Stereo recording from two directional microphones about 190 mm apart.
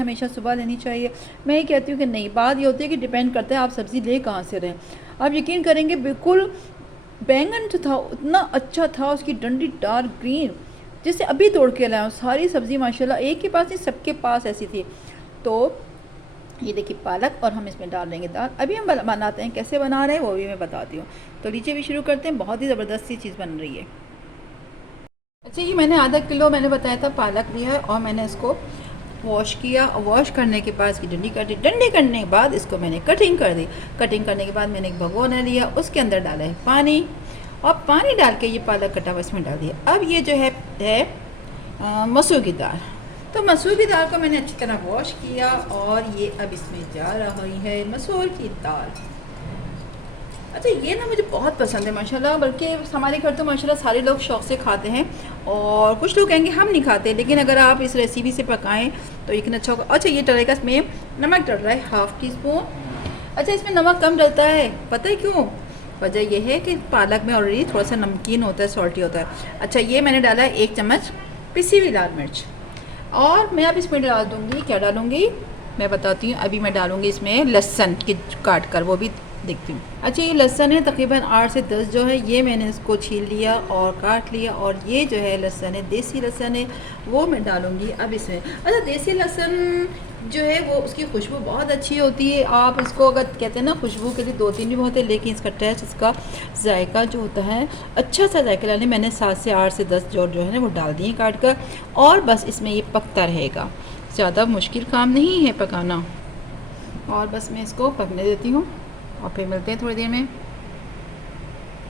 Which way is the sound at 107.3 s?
35° left (ahead or behind).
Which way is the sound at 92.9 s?
20° left (ahead or behind).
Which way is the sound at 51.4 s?
60° left (ahead or behind).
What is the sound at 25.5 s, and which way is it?
A woman's voice, 25° left (ahead or behind).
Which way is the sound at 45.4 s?
60° left (ahead or behind).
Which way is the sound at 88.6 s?
55° left (ahead or behind).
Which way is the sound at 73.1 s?
45° left (ahead or behind).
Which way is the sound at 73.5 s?
30° left (ahead or behind).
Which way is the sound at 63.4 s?
25° left (ahead or behind).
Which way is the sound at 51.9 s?
35° left (ahead or behind).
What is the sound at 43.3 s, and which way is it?
A woman's voice, 65° left (ahead or behind).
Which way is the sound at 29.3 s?
40° left (ahead or behind).